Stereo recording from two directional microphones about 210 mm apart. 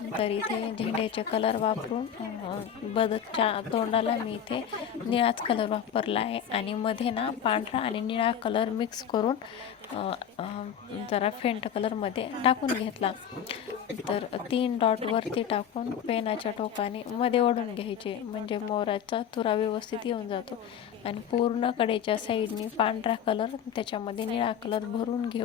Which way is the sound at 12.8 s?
25° left (ahead or behind).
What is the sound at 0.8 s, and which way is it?
A woman's voice, 25° left (ahead or behind).